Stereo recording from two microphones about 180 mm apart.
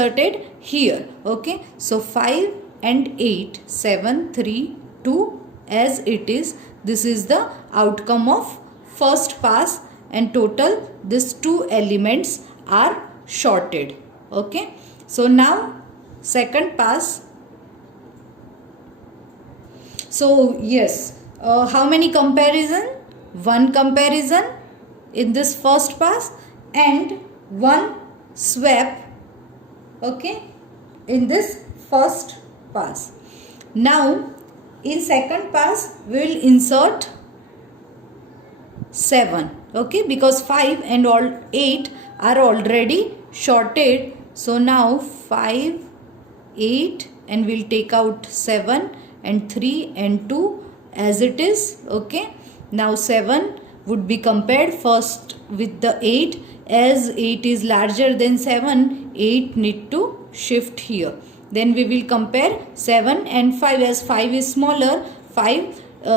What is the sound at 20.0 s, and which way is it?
A woman's voice, 40° right (ahead or behind).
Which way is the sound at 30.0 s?
45° right (ahead or behind).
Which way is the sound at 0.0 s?
40° right (ahead or behind).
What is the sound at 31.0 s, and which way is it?
A woman's voice, 30° right (ahead or behind).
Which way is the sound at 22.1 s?
45° right (ahead or behind).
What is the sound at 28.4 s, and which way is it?
A woman's voice, 45° right (ahead or behind).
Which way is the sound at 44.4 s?
45° right (ahead or behind).